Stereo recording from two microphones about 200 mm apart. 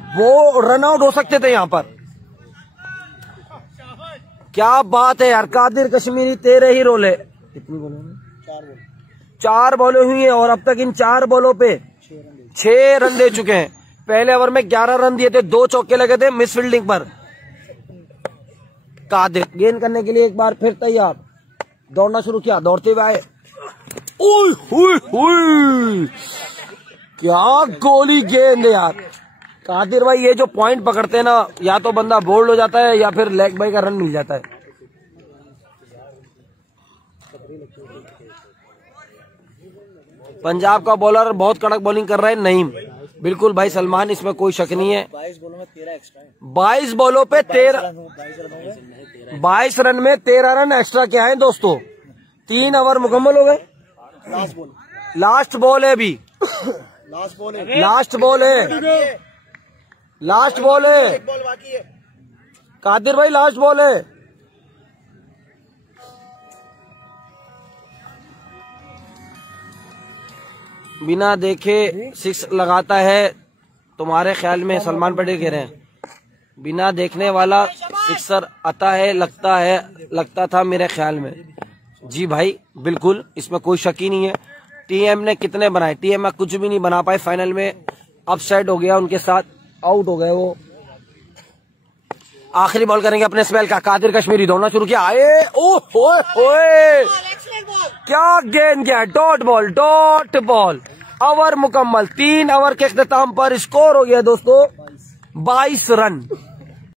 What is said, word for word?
वो run out हो सकते थे यहाँ पर। क्या बात है यार, कादिर कश्मीरी तेरे ही रोले। कितनी बॉल चार चार बॉलें हुई हैं और अब तक इन चार बॉलों पे छह रन दे चुके हैं। पहले ओवर में ग्यारह रन दिए थे, दो चौके लगे थे मिस फील्डिंग पर। कादिर गेंद करने के लिए एक बार फिर तैयार, दौड़ना शुरू किया, दौड़ते हुए आए। ओए हुई हुई, क्या गोली गेंद है यार। कादिर भाई ये जो पॉइंट पकड़ते हैं ना, या तो बंदा बोल्ड हो जाता है या फिर लेग बाई का रन मिल जाता है। पंजाब का बॉलर बहुत कड़क बॉलिंग कर रहा है नईम। बिल्कुल भाई सलमान, इसमें कोई शक नहीं है। बाईस बॉलों में तेरह एक्स्ट्रा, बाईस बॉलों पे तेरह बाईस रन में तेरह रन एक्स्ट्रा क्या है दोस्तों। तीन ओवर मुकम्मल हो गए। लास्ट बॉल लास्ट बॉल है अभी, लास्ट बॉल है लास्ट बॉल है लास्ट बॉल है कादिर भाई, लास्ट बॉल है। बिना देखे सिक्स लगाता है, तुम्हारे ख्याल में सलमान पटेल कह रहे हैं, बिना देखने वाला सिक्सर आता है, लगता है लगता था मेरे ख्याल में। जी भाई बिल्कुल, इसमें कोई शक ही नहीं है। टीएम ने कितने बनाए, टीएम में कुछ भी नहीं बना पाए। फाइनल में अपसेट हो गया उनके साथ, आउट हो गए वो। आखिरी बॉल करेंगे अपने स्पेल का। कादिर कश्मीरी दौड़ना शुरू किया, आए ओ होए होए, क्या गेंद किया, dot ball dot ball. Over मुकम्मल, तीन ओवर के इख्तिताम पर स्कोर हो गया दोस्तों बाईस रन।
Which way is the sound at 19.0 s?
Centre (ahead or behind).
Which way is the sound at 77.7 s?
30° right (ahead or behind).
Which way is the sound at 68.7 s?
20° right (ahead or behind).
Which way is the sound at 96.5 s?
10° left (ahead or behind).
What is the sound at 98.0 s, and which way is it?
Speech, 10° right (ahead or behind).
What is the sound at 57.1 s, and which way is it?
Speech, 35° left (ahead or behind).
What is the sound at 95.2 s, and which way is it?
Speech, 15° left (ahead or behind).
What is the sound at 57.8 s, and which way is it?
Speech, 15° right (ahead or behind).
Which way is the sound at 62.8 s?
20° right (ahead or behind).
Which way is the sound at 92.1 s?
Centre (ahead or behind).